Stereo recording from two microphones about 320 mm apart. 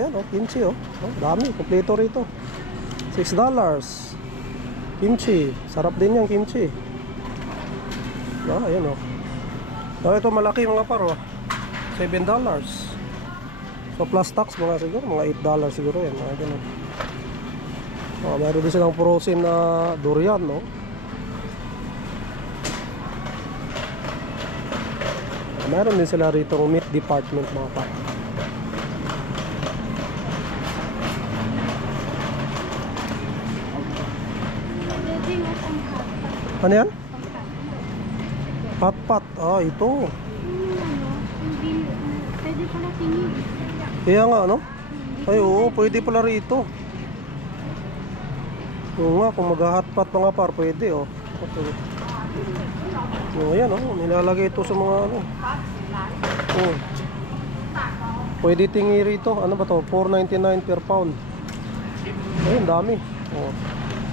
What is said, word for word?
Ayan, oh, kimchi, oh. Oh, dami, kompleto rito. six dollars. Kimchi, sarap din yung kimchi. Ah, ayan, oh. Oh, ito malaki mga paro. seven dollars. So plus tax mga siguro, mga eight dollars siguro yan, mga ganun. Oh, mayroon din silang frozen na durian, no? Mayroon din sila rito ng meat department mga paro. Ano yan? Hot pot. Ah, ito. Pwede pala tingin. Kaya nga, ano? Ay, oo, pwede pala rito. Oo nga, kung mag-hot pot mga par, pwede, oh. Okay. Oo, yan, oh. Nilalagay ito sa mga, ano. Oo. Pwede tingi rito. Ano ba to? four ninety-nine per pound. Ayun, dami. Oo.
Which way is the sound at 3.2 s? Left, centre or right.
Centre.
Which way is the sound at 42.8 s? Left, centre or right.
Centre.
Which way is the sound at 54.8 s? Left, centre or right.
Centre.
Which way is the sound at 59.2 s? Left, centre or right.
Centre.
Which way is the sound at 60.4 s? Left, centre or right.
Centre.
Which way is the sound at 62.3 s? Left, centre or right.
Centre.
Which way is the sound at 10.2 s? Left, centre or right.
Centre.